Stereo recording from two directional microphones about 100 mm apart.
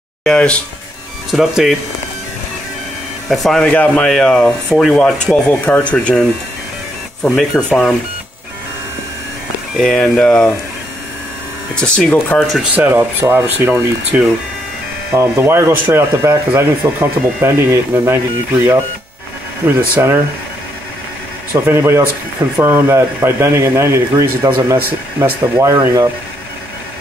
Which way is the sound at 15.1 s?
30° right (ahead or behind).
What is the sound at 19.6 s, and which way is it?
Speech, 25° right (ahead or behind).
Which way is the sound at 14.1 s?
15° right (ahead or behind).